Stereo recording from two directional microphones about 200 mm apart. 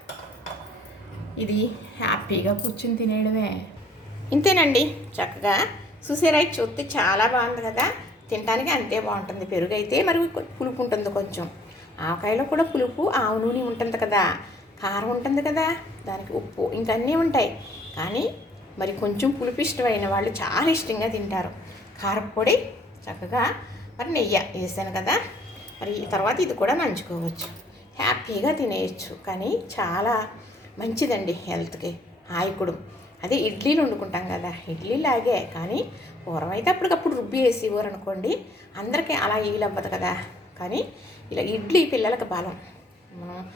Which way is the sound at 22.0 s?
15° left (ahead or behind).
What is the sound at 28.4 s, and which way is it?
A woman's voice, 15° left (ahead or behind).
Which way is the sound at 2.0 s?
60° left (ahead or behind).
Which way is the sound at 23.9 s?
15° left (ahead or behind).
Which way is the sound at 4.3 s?
10° left (ahead or behind).